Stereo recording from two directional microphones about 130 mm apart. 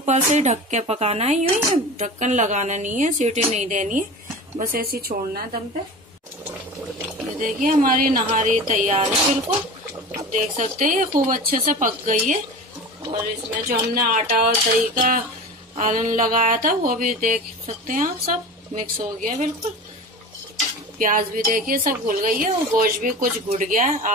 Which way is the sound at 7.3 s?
90° right.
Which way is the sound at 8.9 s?
55° right (ahead or behind).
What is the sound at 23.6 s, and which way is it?
Speech, 80° right.